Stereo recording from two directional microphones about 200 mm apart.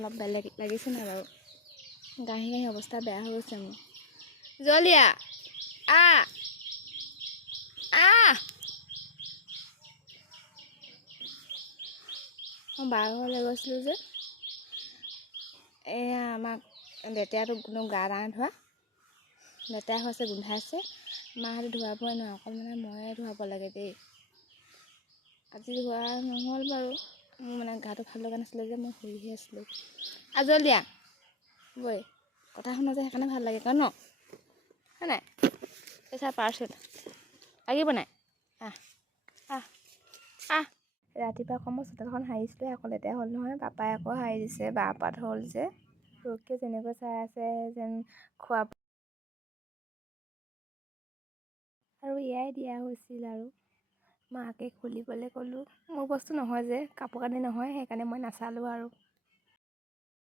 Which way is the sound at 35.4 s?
50° right (ahead or behind).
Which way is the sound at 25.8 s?
35° left (ahead or behind).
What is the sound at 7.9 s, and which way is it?
Speech, 30° left (ahead or behind).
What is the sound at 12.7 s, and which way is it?
Speech, 35° left (ahead or behind).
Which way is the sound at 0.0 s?
20° left (ahead or behind).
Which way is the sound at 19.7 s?
30° left (ahead or behind).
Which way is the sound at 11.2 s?
55° right (ahead or behind).